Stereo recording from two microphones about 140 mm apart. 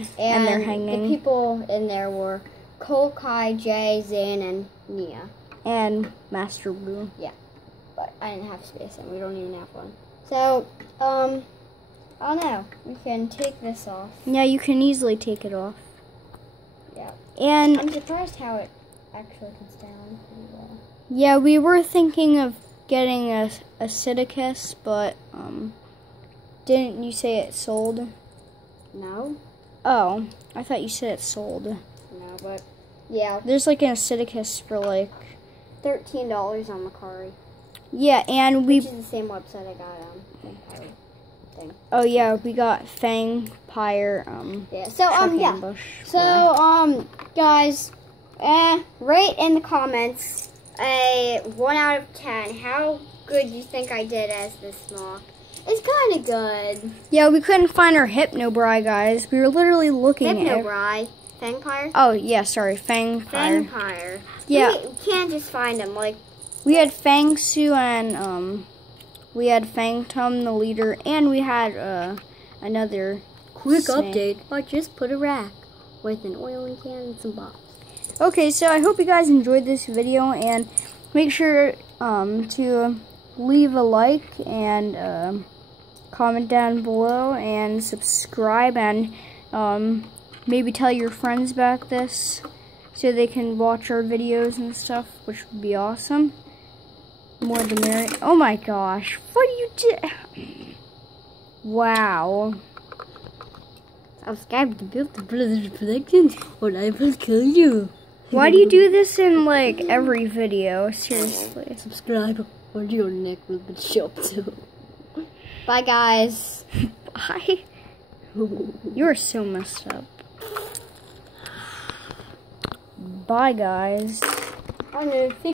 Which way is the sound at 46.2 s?
30° left (ahead or behind).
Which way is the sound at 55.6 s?
30° left (ahead or behind).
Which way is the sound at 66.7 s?
5° left (ahead or behind).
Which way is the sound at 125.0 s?
20° left (ahead or behind).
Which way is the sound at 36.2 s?
20° left (ahead or behind).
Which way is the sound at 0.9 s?
30° left (ahead or behind).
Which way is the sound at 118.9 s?
10° right (ahead or behind).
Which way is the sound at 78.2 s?
Centre (ahead or behind).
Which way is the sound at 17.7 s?
40° left (ahead or behind).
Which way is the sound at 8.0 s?
35° left (ahead or behind).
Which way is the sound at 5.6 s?
15° right (ahead or behind).